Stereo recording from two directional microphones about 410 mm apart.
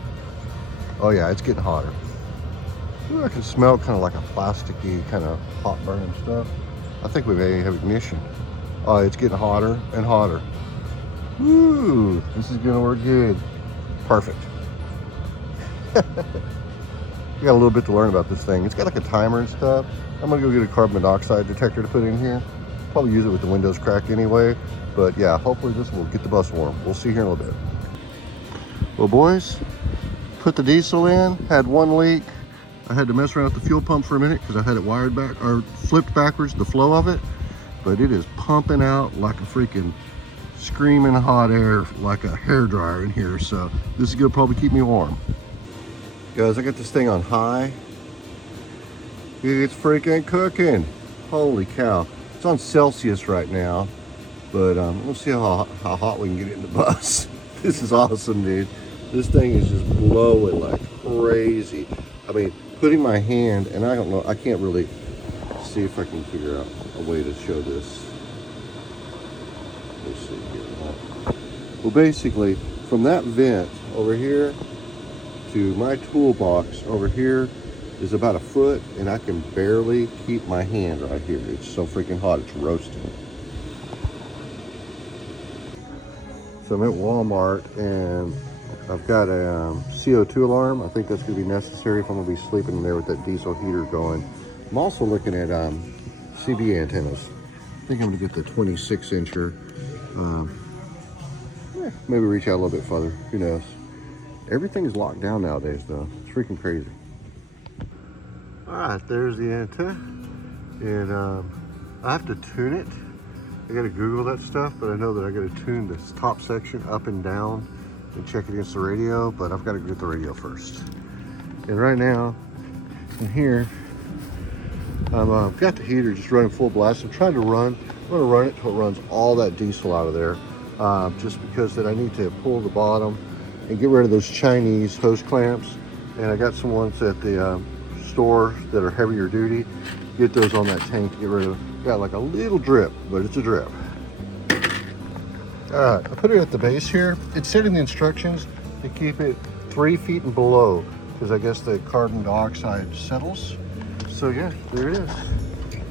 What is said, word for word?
Oh yeah, it's getting hotter. Ooh, I can smell kind of like a plasticky kind of hot burning stuff. I think we may have ignition. Oh, it's getting hotter and hotter. Ooh, this is gonna work good. Perfect. We got a little bit to learn about this thing. It's got like a timer and stuff. I'm gonna go get a carbon monoxide detector to put in here. Probably use it with the windows cracked anyway. But yeah, hopefully this will get the bus warm. We'll see here in a little bit. Well, boys, put the diesel in, had one leak. I had to mess around with the fuel pump for a minute because I had it wired back or flipped backwards, the flow of it. But it is pumping out like a freaking screaming hot air, like a hairdryer in here. So this is gonna probably keep me warm. Guys, I got this thing on high. It's freaking cooking. Holy cow. It's on Celsius right now, but um, we'll see how, how hot we can get it in the bus. This is awesome, dude. This thing is just blowing like crazy. I mean, putting my hand, and I don't know, I can't really see if I can figure out a way to show this. Let's see here. Well, basically, from that vent over here to my toolbox over here is about a foot, and I can barely keep my hand right here. It's so freaking hot, it's roasting. So I'm at Walmart, and I've got a um, C O two alarm. I think that's gonna be necessary if I'm gonna be sleeping in there with that diesel heater going. I'm also looking at um, C B antennas. I think I'm gonna get the twenty-six incher. Um, yeah, maybe reach out a little bit further, who knows. Everything is locked down nowadays though. It's freaking crazy. All right, there's the antenna. And um, I have to tune it. I gotta Google that stuff, but I know that I gotta tune this top section up and down and check it against the radio, but I've gotta get the radio first. And right now, in here, I've uh, got the heater just running full blast. I'm trying to run, I'm gonna run it till it runs all that diesel out of there, uh, just because that I need to pull the bottom and get rid of those Chinese hose clamps. And I got some ones at the uh, store that are heavier duty. Get those on that tank to get rid of. Got like a little drip, but it's a drip. All right, I put it at the base here. It said in the instructions to keep it three feet and below, because I guess the carbon dioxide settles. So yeah, there it is.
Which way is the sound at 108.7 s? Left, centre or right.
Centre.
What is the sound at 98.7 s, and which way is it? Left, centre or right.
Speech, centre.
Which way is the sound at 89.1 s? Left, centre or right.
Centre.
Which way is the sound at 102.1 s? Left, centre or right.
Centre.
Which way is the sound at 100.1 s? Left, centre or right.
Right.